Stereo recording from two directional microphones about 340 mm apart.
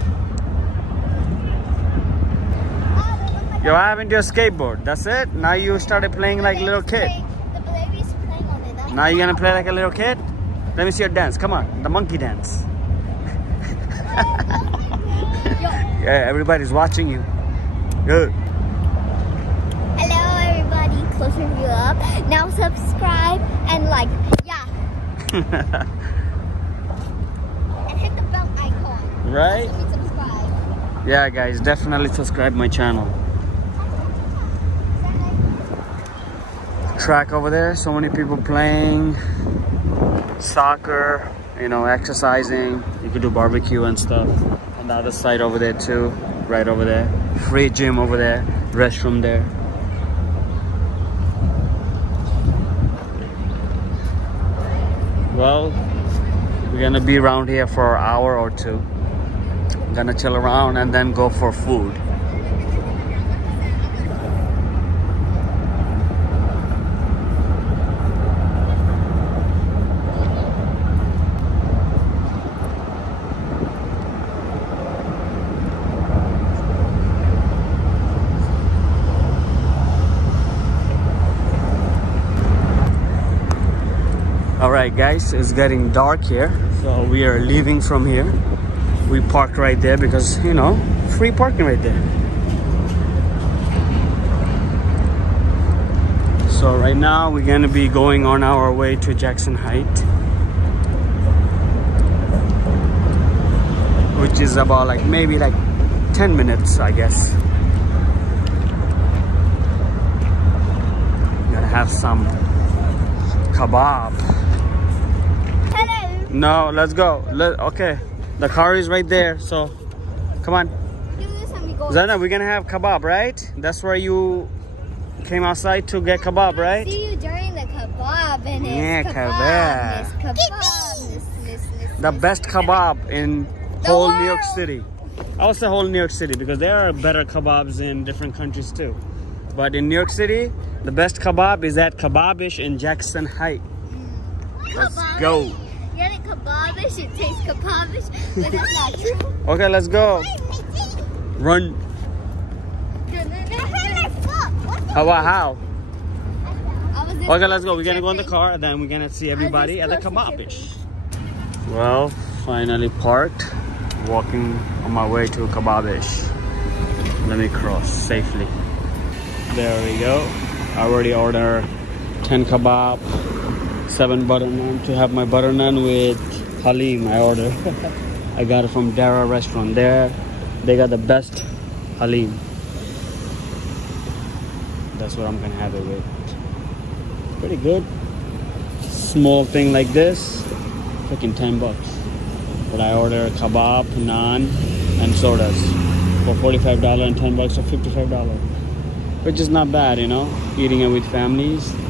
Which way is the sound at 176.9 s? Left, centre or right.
Right.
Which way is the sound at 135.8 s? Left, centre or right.
Centre.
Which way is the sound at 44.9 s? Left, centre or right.
Left.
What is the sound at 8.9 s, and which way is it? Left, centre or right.
Speech, centre.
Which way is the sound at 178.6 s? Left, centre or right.
Right.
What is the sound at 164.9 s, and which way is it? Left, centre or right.
Speech, centre.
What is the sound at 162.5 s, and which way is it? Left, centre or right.
Speech, centre.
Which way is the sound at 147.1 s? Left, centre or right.
Left.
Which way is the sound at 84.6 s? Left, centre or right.
Centre.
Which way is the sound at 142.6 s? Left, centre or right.
Centre.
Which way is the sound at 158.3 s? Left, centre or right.
Left.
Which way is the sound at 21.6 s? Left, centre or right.
Centre.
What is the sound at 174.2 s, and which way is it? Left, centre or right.
Speech, right.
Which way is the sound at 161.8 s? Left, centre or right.
Centre.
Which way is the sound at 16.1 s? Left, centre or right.
Centre.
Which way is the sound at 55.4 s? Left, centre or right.
Left.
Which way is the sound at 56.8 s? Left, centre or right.
Centre.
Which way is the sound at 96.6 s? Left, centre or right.
Centre.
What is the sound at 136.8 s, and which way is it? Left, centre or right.
Speech, left.